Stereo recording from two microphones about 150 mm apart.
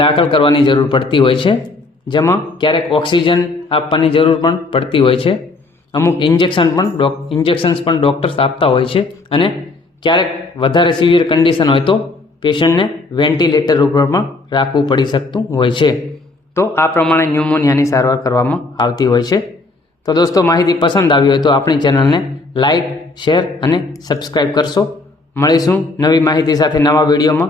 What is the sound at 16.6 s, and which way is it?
A man's voice, 15° left (ahead or behind).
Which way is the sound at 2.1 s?
20° left (ahead or behind).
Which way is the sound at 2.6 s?
35° left (ahead or behind).